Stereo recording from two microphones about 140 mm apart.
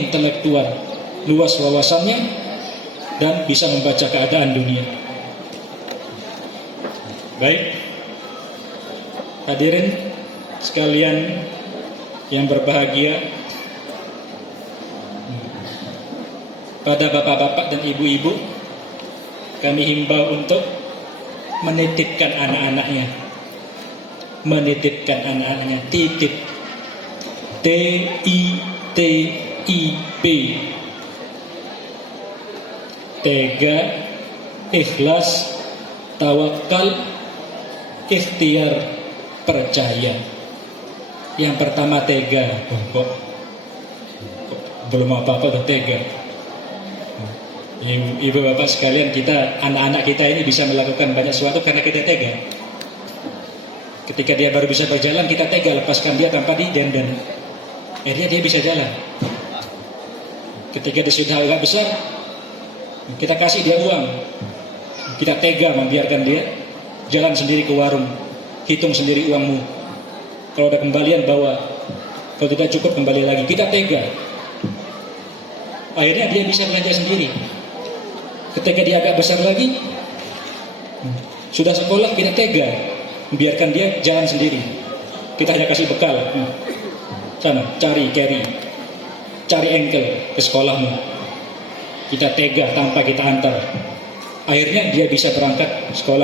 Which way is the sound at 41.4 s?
45° right (ahead or behind).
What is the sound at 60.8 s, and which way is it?
A man's voice, 50° right (ahead or behind).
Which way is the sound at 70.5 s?
45° right (ahead or behind).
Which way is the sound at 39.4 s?
45° right (ahead or behind).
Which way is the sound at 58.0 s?
45° right (ahead or behind).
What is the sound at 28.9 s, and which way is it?
Speech, 45° right (ahead or behind).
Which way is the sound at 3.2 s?
45° right (ahead or behind).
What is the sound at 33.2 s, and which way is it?
A man's voice, 45° right (ahead or behind).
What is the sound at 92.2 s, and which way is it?
A man's voice, 45° right (ahead or behind).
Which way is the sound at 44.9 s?
45° right (ahead or behind).